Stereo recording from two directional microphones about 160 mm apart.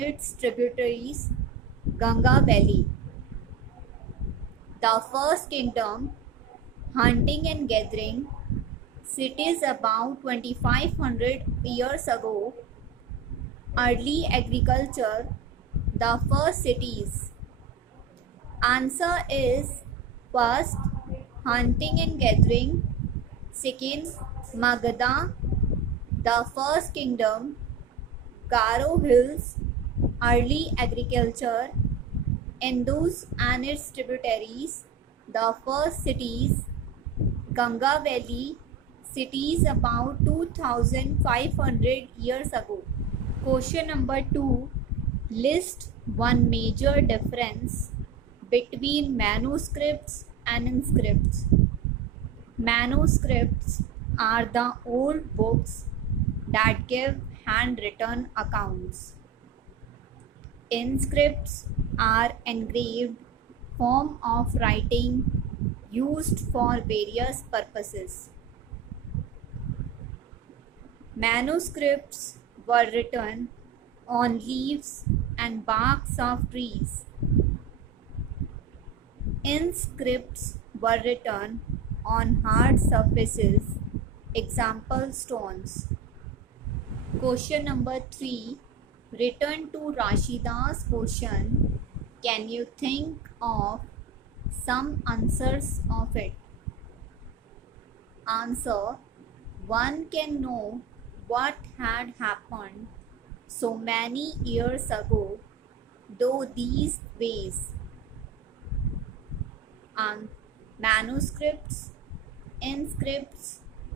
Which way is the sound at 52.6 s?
5° right (ahead or behind).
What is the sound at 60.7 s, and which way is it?
A woman's voice, 5° right (ahead or behind).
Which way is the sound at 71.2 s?
5° right (ahead or behind).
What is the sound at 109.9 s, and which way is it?
A woman's voice, 5° right (ahead or behind).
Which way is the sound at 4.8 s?
5° right (ahead or behind).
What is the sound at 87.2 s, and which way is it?
A woman's voice, centre (ahead or behind).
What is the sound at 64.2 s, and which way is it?
A woman's voice, 10° right (ahead or behind).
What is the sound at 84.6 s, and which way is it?
A woman's voice, 20° right (ahead or behind).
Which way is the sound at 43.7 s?
Centre (ahead or behind).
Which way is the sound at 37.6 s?
10° right (ahead or behind).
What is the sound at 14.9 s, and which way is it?
A woman's voice, 20° right (ahead or behind).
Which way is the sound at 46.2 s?
Centre (ahead or behind).